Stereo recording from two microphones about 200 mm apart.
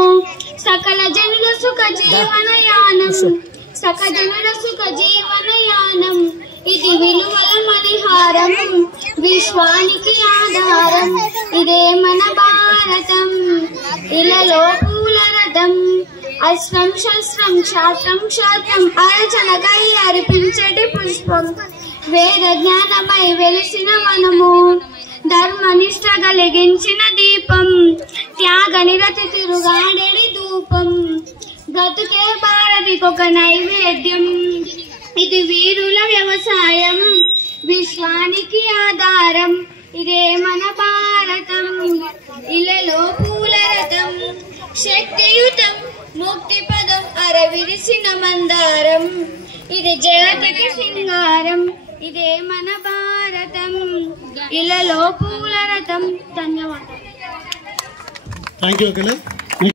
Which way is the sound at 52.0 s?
60° left (ahead or behind).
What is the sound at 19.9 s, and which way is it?
A child's voice, 15° left (ahead or behind).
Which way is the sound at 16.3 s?
15° left (ahead or behind).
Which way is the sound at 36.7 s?
25° right (ahead or behind).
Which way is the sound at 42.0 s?
15° right (ahead or behind).